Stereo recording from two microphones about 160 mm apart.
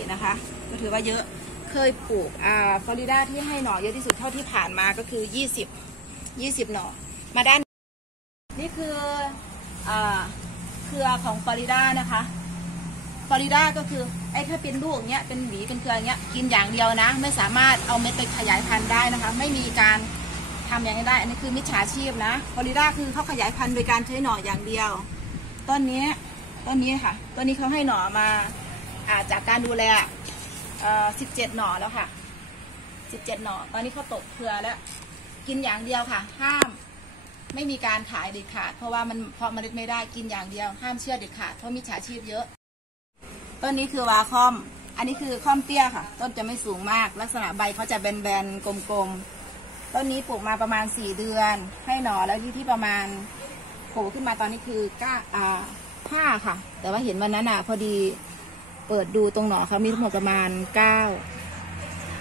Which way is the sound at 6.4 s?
60° left (ahead or behind).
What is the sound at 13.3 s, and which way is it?
Speech, 30° left (ahead or behind).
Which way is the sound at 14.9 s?
25° left (ahead or behind).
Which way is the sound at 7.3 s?
45° left (ahead or behind).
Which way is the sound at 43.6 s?
10° right (ahead or behind).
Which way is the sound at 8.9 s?
25° left (ahead or behind).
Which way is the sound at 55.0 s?
45° right (ahead or behind).